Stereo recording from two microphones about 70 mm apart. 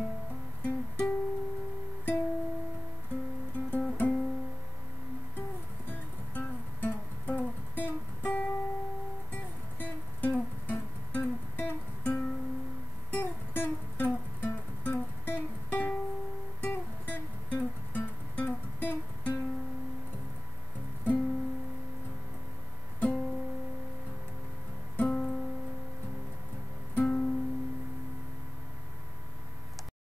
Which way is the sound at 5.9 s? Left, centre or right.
Left.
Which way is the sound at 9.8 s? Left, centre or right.
Left.